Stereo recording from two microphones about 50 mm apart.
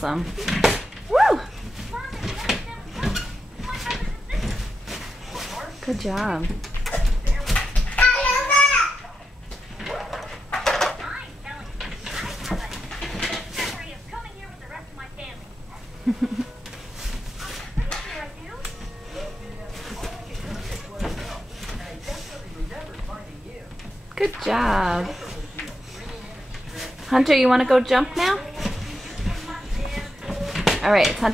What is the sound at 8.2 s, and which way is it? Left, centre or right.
Child singing, left.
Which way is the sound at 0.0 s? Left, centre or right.
Centre.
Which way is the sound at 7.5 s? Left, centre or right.
Left.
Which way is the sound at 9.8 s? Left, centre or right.
Centre.